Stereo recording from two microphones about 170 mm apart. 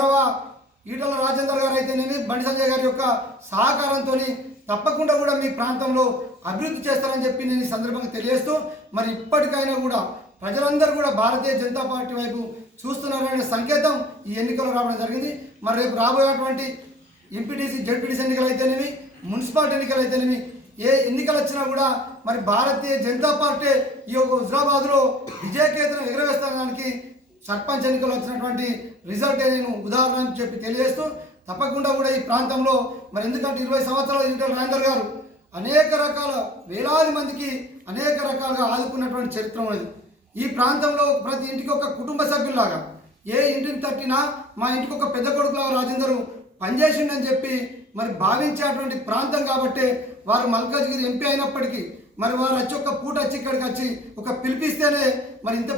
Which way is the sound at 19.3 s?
15° right (ahead or behind).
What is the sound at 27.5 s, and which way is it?
A man's voice, 15° right (ahead or behind).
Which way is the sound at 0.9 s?
15° right (ahead or behind).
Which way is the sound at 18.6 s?
15° right (ahead or behind).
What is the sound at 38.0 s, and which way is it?
A man's voice, 15° right (ahead or behind).